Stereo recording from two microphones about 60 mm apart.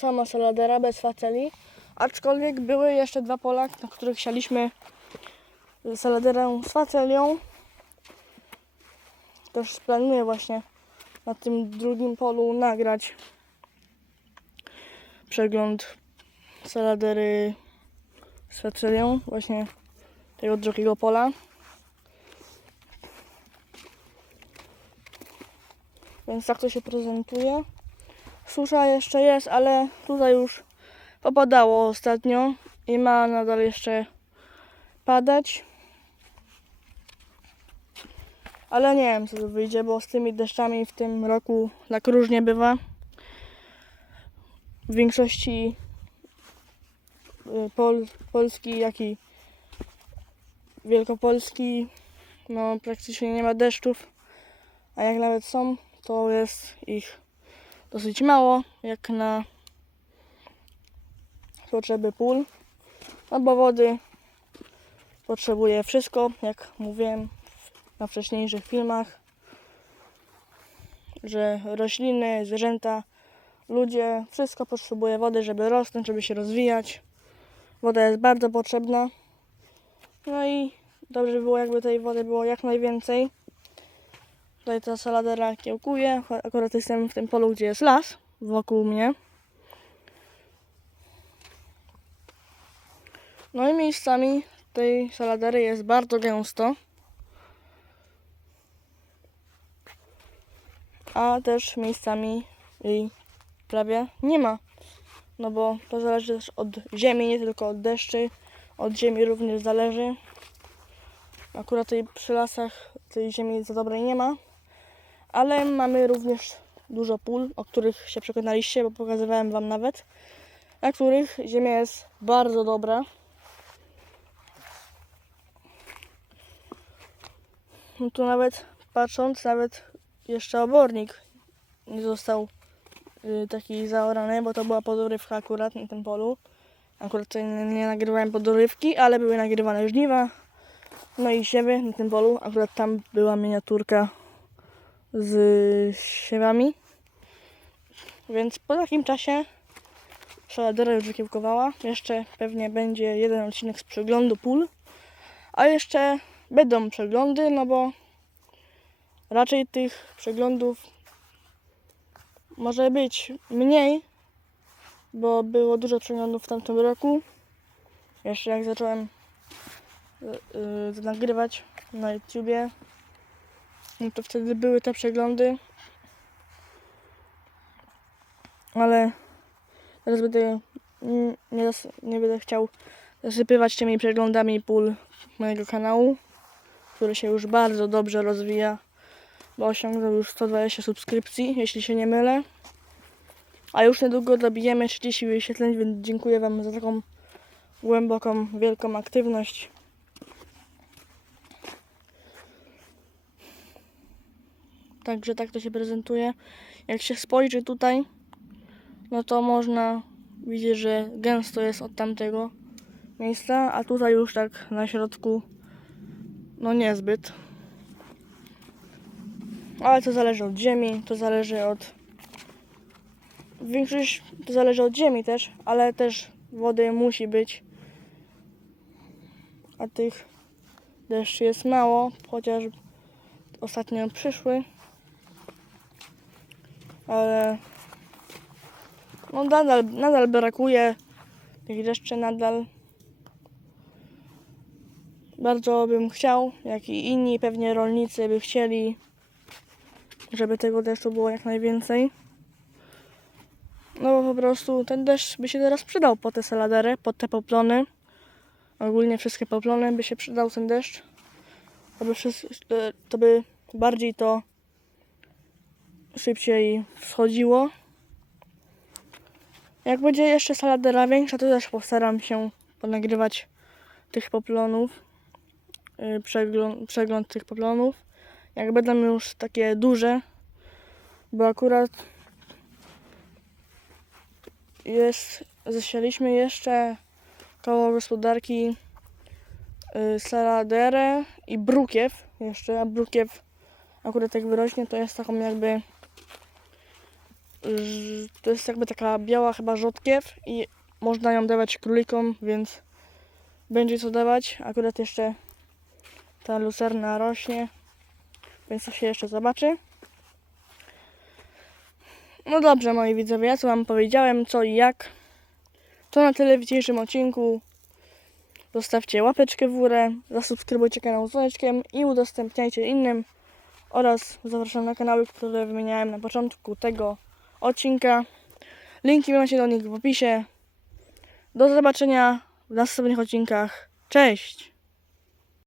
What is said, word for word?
sama saladera bez faceli. Aczkolwiek były jeszcze dwa pola, na których sialiśmy saladerę z facelią. Też planuję właśnie na tym drugim polu nagrać przegląd saladery z facelią, właśnie tego drugiego pola. Więc tak to się prezentuje. Susza jeszcze jest, ale tutaj już popadało ostatnio i ma nadal jeszcze padać. Ale nie wiem, co tu wyjdzie, bo z tymi deszczami w tym roku tak różnie bywa. W większości Pol, Polski, jak i Wielkopolski no praktycznie nie ma deszczów, a jak nawet są, to jest ich dosyć mało, jak na potrzeby pól. No bo wody potrzebuje wszystko, jak mówiłem na wcześniejszych filmach, że rośliny, zwierzęta, ludzie, wszystko potrzebuje wody, żeby rosnąć, żeby się rozwijać. Woda jest bardzo potrzebna. No i dobrze by było, jakby tej wody było jak najwięcej. Tutaj ta saladera kiełkuje. Akurat jestem w tym polu, gdzie jest las wokół mnie. No i miejscami tej saladery jest bardzo gęsto. A też miejscami jej prawie nie ma. No bo to zależy też od ziemi, nie tylko od deszczy. Od ziemi również zależy. Akurat tutaj przy lasach tej ziemi za dobrej nie ma. Ale mamy również dużo pól, o których się przekonaliście, bo pokazywałem wam nawet, na których ziemia jest bardzo dobra. No tu nawet patrząc, nawet jeszcze obornik nie został y, taki zaorany, bo to była podorywka akurat na tym polu. Akurat tutaj nie, nie nagrywałem podorywki, ale były nagrywane żniwa. No i siewy na tym polu. Akurat tam była miniaturka z siewami. Więc po takim czasie saladera już wykiełkowała. Jeszcze pewnie będzie jeden odcinek z przeglądu pól. A jeszcze będą przeglądy, no bo raczej tych przeglądów może być mniej, bo było dużo przeglądów w tamtym roku. Jeszcze jak zacząłem yy, nagrywać na YouTubie, no to wtedy były te przeglądy. ale teraz będę nie, nie będę chciał zasypywać tymi przeglądami pól mojego kanału, który się już bardzo dobrze rozwija, bo osiągnął już sto dwadzieścia subskrypcji, jeśli się nie mylę. A już niedługo dobijemy trzydzieści wyświetleń, więc dziękuję Wam za taką głęboką, wielką aktywność. Także tak to się prezentuje. Jak się spojrzy tutaj, no to można widzieć, że gęsto jest od tamtego miejsca, a tutaj już tak na środku no niezbyt. Ale to zależy od ziemi, to zależy od... Większość to zależy od ziemi też, ale też wody musi być. A tych deszczy jest mało, chociaż ostatnio przyszły. Ale no nadal, nadal brakuje tych deszczy, nadal. Bardzo bym chciał, jak i inni pewnie rolnicy by chcieli, żeby tego deszczu było jak najwięcej. No bo po prostu ten deszcz by się teraz przydał po te saladery, pod te poplony. Ogólnie wszystkie poplony by się przydał ten deszcz. To by, to by bardziej to szybciej wschodziło. Jak będzie jeszcze saladera większa, to też postaram się ponagrywać tych poplonów. Przegląd, przegląd tych poplonów. Jak będą już takie duże, bo akurat jest, zasialiśmy jeszcze koło gospodarki y, saladerę i brukiew jeszcze, a brukiew akurat jak wyrośnie, to jest taką jakby ż, to jest jakby taka biała chyba rzodkiew i można ją dawać królikom, więc będzie co dawać. Akurat jeszcze ta lucerna rośnie, więc to się jeszcze zobaczy. No dobrze, moi widzowie, ja co Wam powiedziałem, co i jak. To na tyle w dzisiejszym odcinku. Zostawcie łapeczkę w górę, zasubskrybujcie kanał z dzwoneczkiem i udostępniajcie innym. Oraz zapraszam na kanały, które wymieniałem na początku tego odcinka. Linki macie do nich w opisie. Do zobaczenia w następnych odcinkach. Cześć!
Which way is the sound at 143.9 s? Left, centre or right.
Left.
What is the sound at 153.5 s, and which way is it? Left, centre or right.
Speech, centre.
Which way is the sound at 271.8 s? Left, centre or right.
Left.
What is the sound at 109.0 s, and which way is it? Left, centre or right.
Speech, left.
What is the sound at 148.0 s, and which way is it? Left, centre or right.
Speech, centre.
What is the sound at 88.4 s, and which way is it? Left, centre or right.
Speech, left.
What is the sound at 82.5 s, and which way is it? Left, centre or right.
Speech, left.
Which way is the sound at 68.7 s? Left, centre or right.
Left.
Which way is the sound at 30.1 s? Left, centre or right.
Left.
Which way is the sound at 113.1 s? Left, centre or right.
Left.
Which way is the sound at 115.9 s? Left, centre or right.
Right.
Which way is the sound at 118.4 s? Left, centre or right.
Centre.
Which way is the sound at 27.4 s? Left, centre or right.
Left.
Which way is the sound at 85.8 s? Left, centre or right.
Centre.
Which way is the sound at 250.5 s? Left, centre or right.
Left.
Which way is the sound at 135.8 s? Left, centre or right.
Left.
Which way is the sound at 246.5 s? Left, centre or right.
Left.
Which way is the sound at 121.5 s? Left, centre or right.
Right.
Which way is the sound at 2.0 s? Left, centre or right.
Left.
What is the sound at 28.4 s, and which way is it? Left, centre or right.
Speech, left.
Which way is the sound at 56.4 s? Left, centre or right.
Left.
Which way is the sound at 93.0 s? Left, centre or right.
Left.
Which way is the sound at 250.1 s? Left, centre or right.
Centre.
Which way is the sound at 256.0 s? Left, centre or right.
Left.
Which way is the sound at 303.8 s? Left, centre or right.
Centre.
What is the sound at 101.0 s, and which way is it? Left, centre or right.
Speech, left.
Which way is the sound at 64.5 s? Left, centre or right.
Centre.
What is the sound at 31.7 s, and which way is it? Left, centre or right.
Speech, centre.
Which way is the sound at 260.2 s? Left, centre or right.
Centre.